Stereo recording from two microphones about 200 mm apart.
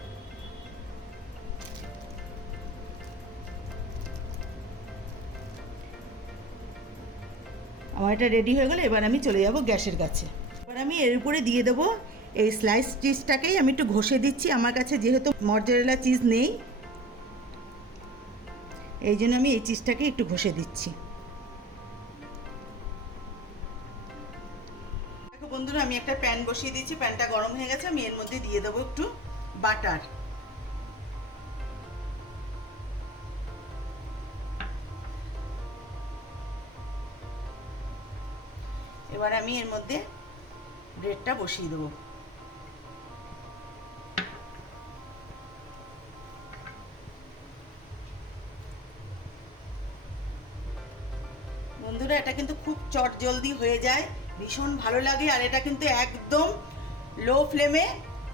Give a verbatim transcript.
আমার এটা রেডি হয়ে গেলে এবার আমি চলে যাব গ্যাসের কাছে। এবার আমি এর উপরে দিয়ে দেবো এই স্লাইস চিজটাকেই আমি একটু ঘষে দিচ্ছি। আমার কাছে যেহেতু মজেরেলা চিজ নেই, এই জন্য আমি এই চিজটাকে একটু ঘষে দিচ্ছি। দেখো বন্ধুরা, আমি একটা প্যান বসিয়ে দিয়েছি, প্যানটা গরম হয়ে গেছে। আমি এর মধ্যে দিয়ে দেবো একটু বাটার। এবার আমি এর মধ্যে ব্রেডটা বসিয়ে দেবো। বন্ধুরা, এটা কিন্তু খুব চট জলদি হয়ে যায়, ভীষণ ভালো লাগে। আর এটা কিন্তু একদম লো ফ্লেমে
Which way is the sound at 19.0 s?
50° right (ahead or behind).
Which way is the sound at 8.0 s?
40° right (ahead or behind).